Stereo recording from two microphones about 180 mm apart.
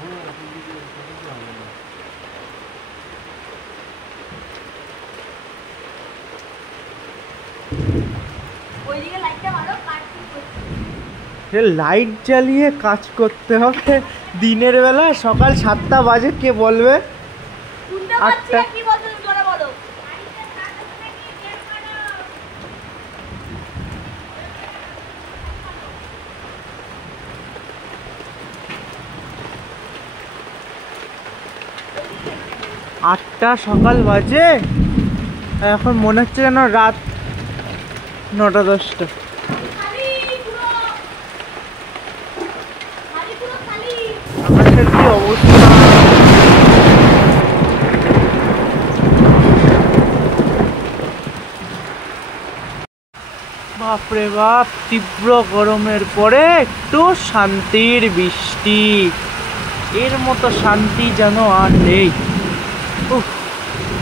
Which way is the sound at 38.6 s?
30° left (ahead or behind).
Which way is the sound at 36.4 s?
5° left (ahead or behind).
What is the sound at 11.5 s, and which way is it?
Speech, 15° right (ahead or behind).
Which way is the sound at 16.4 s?
25° right (ahead or behind).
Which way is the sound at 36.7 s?
5° right (ahead or behind).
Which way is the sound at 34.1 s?
10° left (ahead or behind).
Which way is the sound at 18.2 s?
15° right (ahead or behind).